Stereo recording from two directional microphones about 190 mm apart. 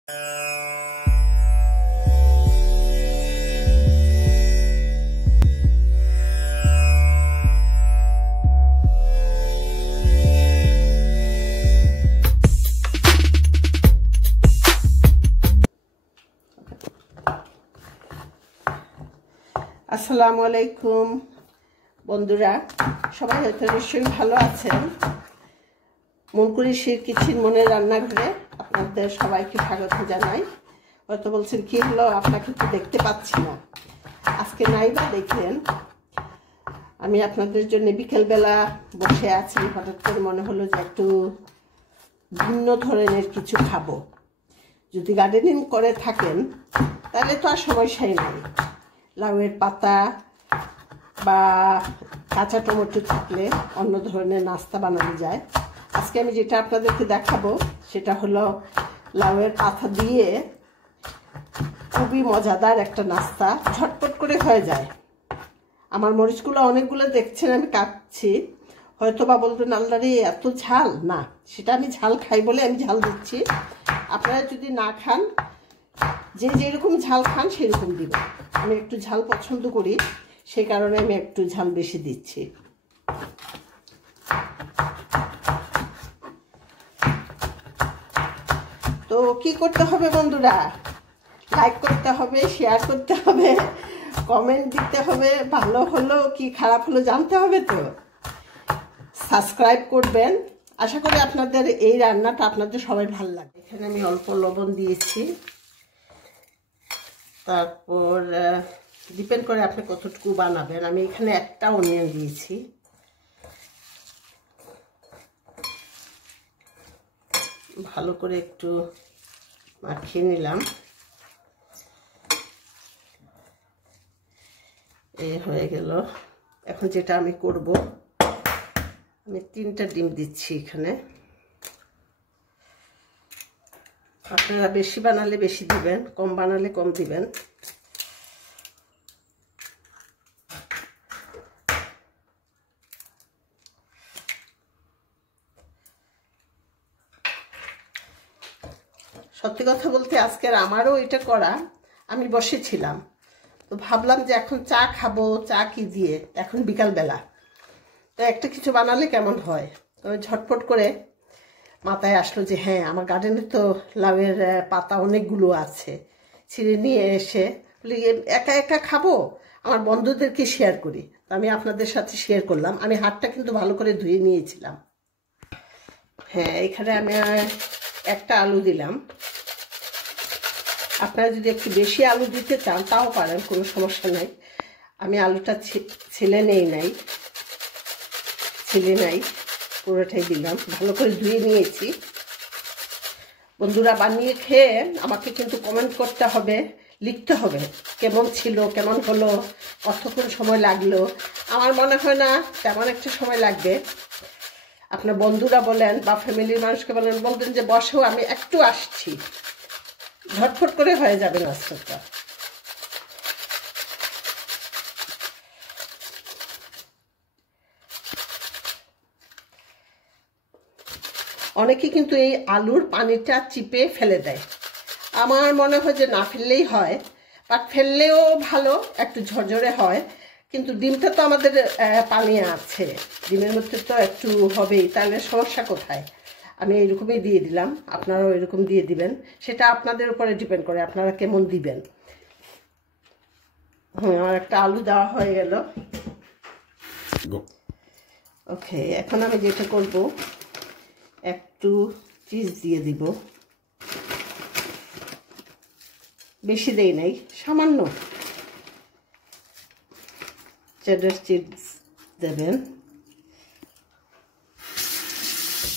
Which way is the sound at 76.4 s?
35° right (ahead or behind).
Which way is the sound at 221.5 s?
55° right (ahead or behind).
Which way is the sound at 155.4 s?
70° right (ahead or behind).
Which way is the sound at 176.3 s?
60° right (ahead or behind).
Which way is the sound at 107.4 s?
70° right (ahead or behind).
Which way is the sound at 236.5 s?
60° right (ahead or behind).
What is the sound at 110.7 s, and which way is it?
Speech, 65° right (ahead or behind).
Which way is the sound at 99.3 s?
35° right (ahead or behind).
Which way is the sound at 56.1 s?
30° right (ahead or behind).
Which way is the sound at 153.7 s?
65° right (ahead or behind).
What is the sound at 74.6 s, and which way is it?
A woman's voice, 30° right (ahead or behind).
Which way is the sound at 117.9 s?
70° right (ahead or behind).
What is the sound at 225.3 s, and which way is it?
Speech, 55° right (ahead or behind).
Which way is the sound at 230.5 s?
55° right (ahead or behind).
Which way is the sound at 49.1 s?
30° right (ahead or behind).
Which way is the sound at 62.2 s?
25° right (ahead or behind).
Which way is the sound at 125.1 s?
70° right (ahead or behind).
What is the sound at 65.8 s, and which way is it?
Speech, 30° right (ahead or behind).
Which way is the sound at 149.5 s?
70° right (ahead or behind).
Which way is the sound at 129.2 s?
65° right (ahead or behind).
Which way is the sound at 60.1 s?
25° right (ahead or behind).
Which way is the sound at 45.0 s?
30° right (ahead or behind).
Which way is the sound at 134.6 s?
75° right (ahead or behind).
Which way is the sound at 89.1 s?
30° right (ahead or behind).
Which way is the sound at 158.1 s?
65° right (ahead or behind).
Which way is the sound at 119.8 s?
70° right (ahead or behind).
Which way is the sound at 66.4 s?
30° right (ahead or behind).